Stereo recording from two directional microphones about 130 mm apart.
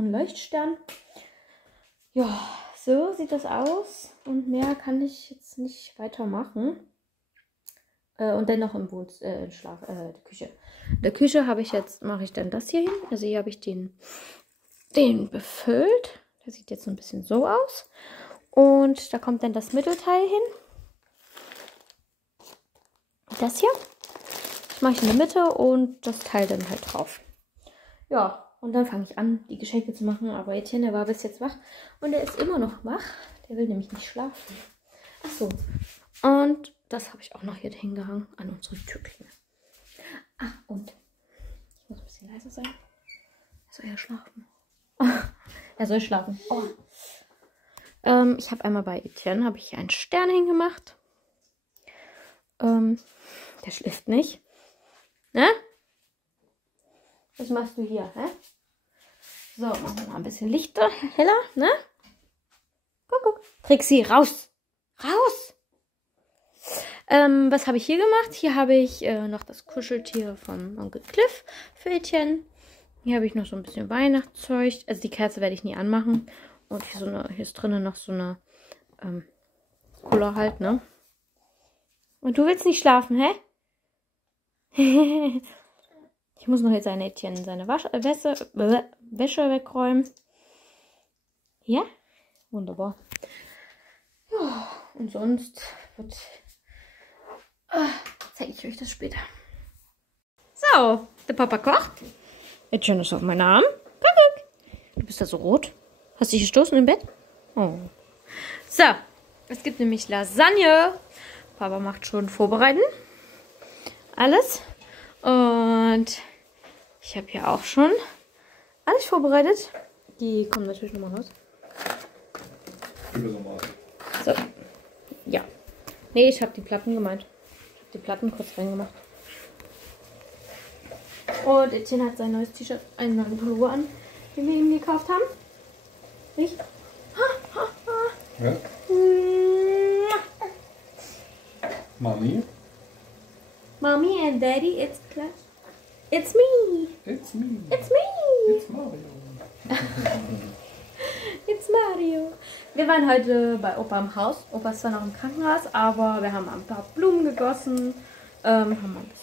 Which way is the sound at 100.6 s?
5° left (ahead or behind).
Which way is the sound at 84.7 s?
10° right (ahead or behind).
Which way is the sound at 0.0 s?
35° right (ahead or behind).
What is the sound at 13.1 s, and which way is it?
A woman's voice, 10° left (ahead or behind).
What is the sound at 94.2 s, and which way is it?
Gasp, 25° right (ahead or behind).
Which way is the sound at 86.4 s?
20° right (ahead or behind).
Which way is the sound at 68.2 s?
Centre (ahead or behind).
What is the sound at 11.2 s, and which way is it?
A woman's voice, 5° right (ahead or behind).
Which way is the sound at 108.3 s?
5° right (ahead or behind).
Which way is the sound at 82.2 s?
10° right (ahead or behind).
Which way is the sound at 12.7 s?
5° right (ahead or behind).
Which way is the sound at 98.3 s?
25° right (ahead or behind).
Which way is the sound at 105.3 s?
90° right.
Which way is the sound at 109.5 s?
5° left (ahead or behind).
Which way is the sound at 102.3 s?
60° right (ahead or behind).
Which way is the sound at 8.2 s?
30° right (ahead or behind).